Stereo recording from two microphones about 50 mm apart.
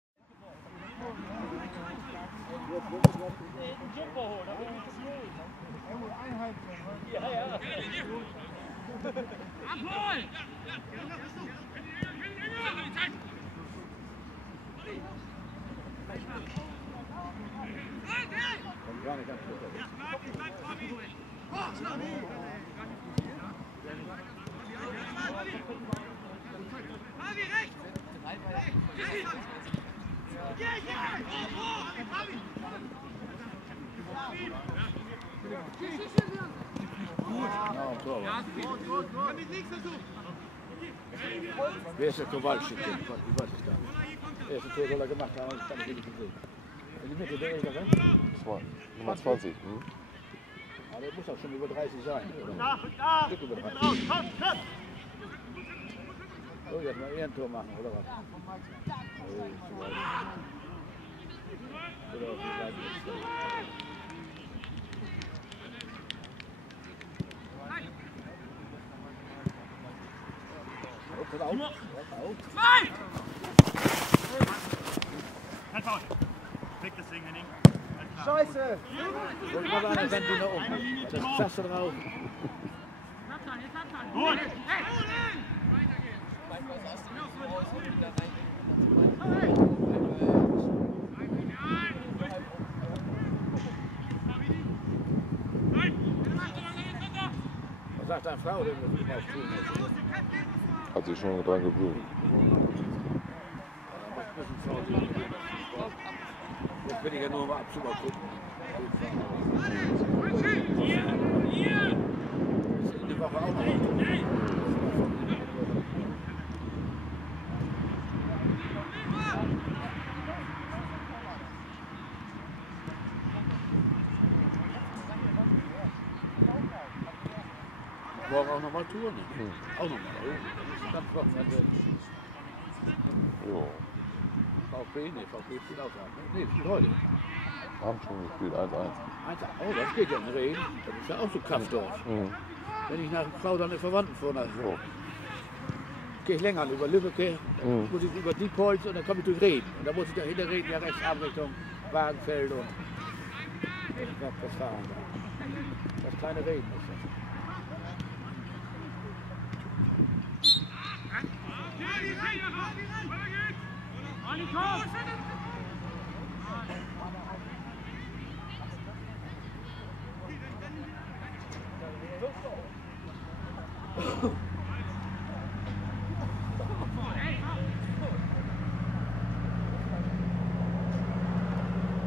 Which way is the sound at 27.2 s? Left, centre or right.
Centre.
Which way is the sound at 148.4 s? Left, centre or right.
Left.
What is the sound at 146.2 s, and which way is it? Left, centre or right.
Speech, left.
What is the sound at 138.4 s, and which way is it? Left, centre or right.
Speech, left.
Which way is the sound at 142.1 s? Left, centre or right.
Centre.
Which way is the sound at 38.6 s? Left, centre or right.
Right.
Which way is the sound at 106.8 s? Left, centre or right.
Left.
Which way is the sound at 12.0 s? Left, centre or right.
Centre.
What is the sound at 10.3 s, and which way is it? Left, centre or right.
Speech, centre.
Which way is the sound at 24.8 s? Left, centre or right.
Centre.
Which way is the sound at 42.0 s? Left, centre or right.
Left.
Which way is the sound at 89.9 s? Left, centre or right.
Left.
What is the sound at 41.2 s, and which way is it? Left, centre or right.
Speech, right.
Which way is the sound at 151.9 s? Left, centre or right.
Left.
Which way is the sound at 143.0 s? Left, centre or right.
Left.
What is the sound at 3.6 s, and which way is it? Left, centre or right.
Speech, left.